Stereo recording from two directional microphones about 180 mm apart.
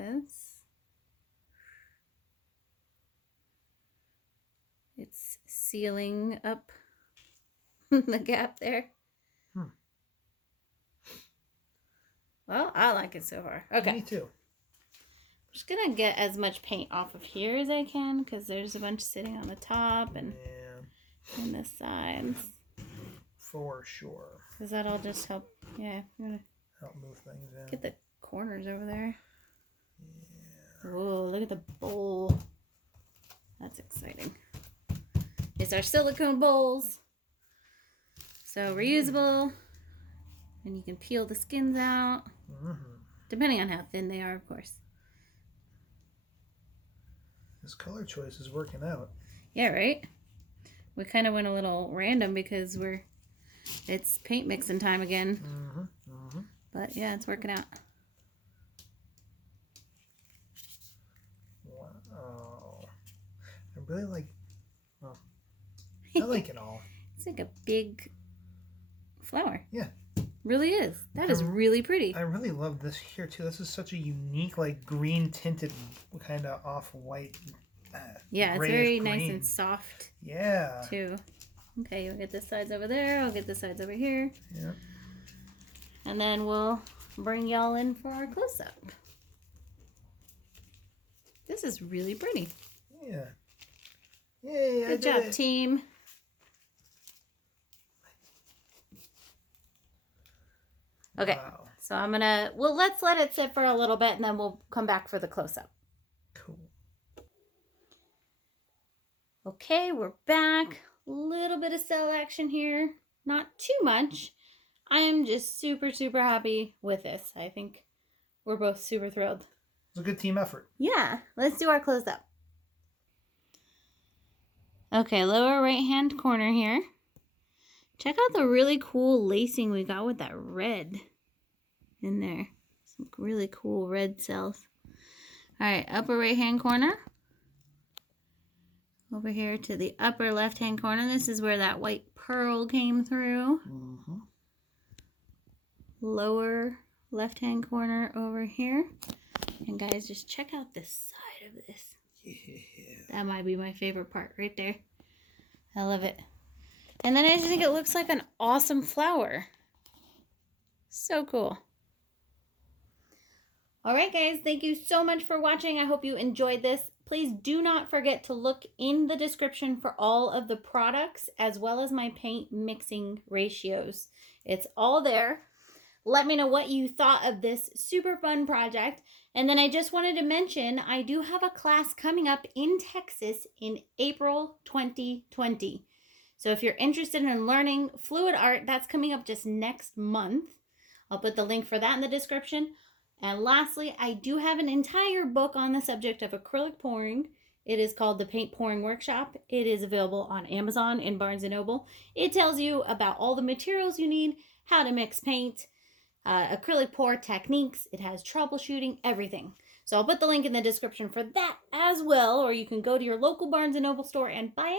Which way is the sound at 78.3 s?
55° right (ahead or behind).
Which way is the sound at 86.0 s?
35° right (ahead or behind).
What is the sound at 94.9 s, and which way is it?
Speech, 45° left (ahead or behind).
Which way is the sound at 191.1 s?
45° right (ahead or behind).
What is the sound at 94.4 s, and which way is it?
Speech, 20° right (ahead or behind).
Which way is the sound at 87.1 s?
20° left (ahead or behind).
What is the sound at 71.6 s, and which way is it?
Speech, 55° right (ahead or behind).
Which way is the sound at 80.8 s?
55° right (ahead or behind).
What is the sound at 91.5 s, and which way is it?
Speech, 50° left (ahead or behind).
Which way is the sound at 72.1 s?
Centre (ahead or behind).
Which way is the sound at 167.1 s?
35° right (ahead or behind).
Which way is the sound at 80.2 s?
10° left (ahead or behind).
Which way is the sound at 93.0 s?
15° right (ahead or behind).